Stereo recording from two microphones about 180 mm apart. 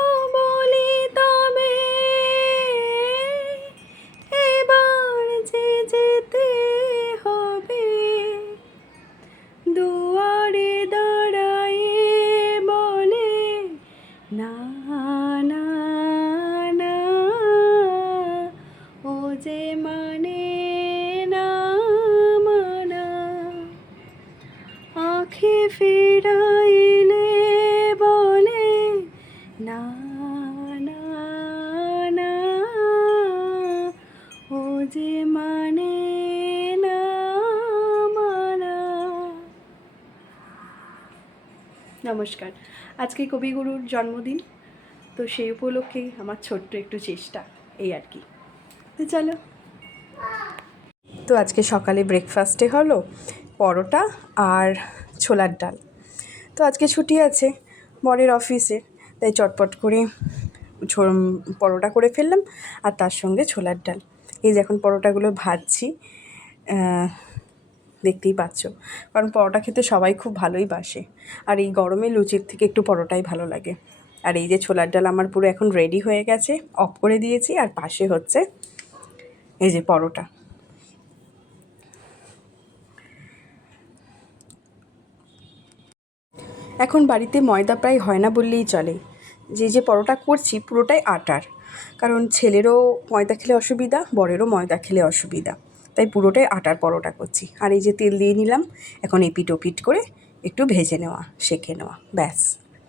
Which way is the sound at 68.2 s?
10° left (ahead or behind).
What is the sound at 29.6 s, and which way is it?
Female singing, 5° left (ahead or behind).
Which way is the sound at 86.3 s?
20° left (ahead or behind).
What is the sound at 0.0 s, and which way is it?
Female singing, 15° left (ahead or behind).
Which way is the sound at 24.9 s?
5° left (ahead or behind).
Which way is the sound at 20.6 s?
Centre (ahead or behind).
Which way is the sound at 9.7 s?
10° left (ahead or behind).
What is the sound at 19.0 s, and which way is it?
Mantra, centre (ahead or behind).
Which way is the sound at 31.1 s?
10° left (ahead or behind).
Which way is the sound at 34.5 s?
10° left (ahead or behind).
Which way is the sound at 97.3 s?
15° left (ahead or behind).